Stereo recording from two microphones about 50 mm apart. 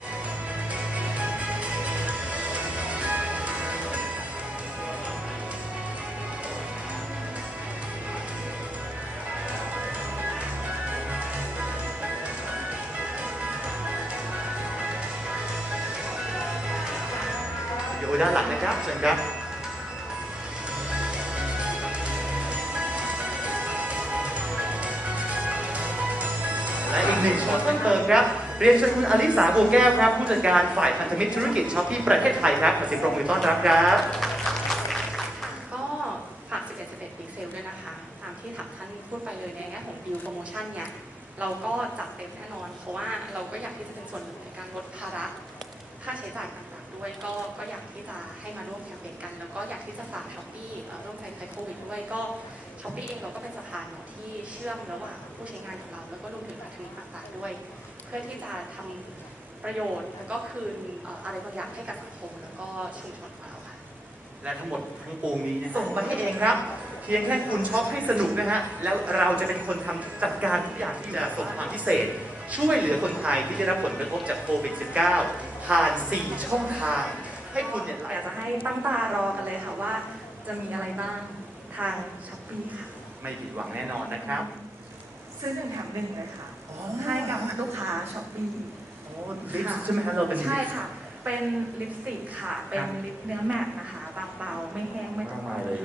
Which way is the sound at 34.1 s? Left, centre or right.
Centre.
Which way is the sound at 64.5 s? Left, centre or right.
Right.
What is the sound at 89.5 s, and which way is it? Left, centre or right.
A man's voice, right.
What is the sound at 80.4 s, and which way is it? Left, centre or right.
A woman's voice, right.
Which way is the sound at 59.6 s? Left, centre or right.
Right.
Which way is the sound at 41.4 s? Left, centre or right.
Right.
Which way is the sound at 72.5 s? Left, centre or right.
Right.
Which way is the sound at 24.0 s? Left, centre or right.
Right.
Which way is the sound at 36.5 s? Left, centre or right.
Right.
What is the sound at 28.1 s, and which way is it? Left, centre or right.
A woman's voice, centre.